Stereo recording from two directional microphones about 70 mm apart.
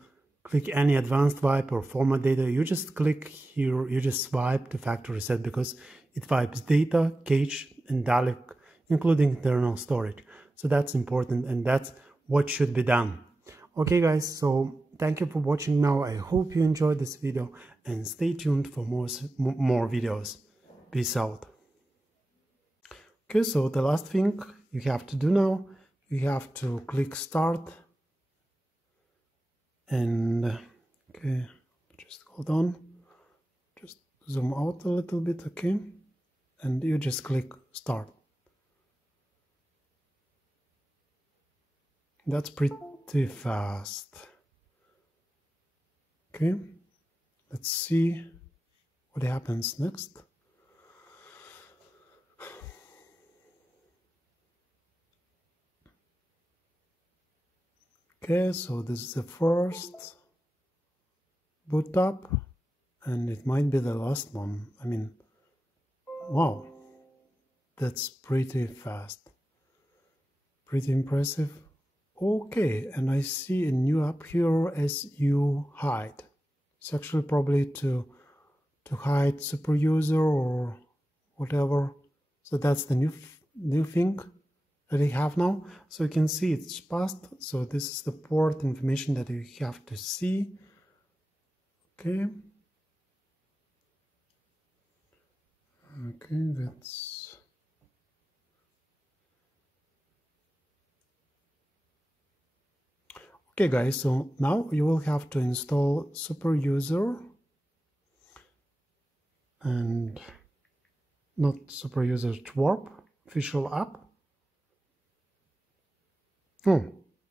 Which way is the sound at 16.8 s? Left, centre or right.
Right.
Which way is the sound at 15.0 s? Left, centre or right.
Right.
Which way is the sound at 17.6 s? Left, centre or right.
Centre.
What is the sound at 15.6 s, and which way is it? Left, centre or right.
Speech, right.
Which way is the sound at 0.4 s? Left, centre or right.
Right.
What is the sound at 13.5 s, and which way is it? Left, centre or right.
Speech, right.